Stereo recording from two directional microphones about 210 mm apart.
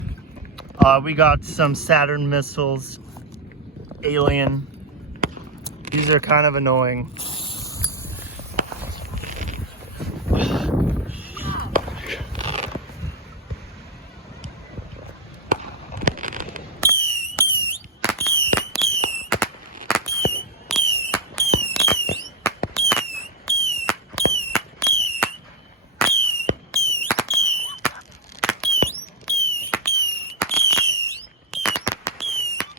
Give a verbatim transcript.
Uh, we got some Saturn missiles, alien. These are kind of annoying.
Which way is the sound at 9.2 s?
35° right (ahead or behind).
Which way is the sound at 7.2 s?
25° left (ahead or behind).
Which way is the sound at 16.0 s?
40° right (ahead or behind).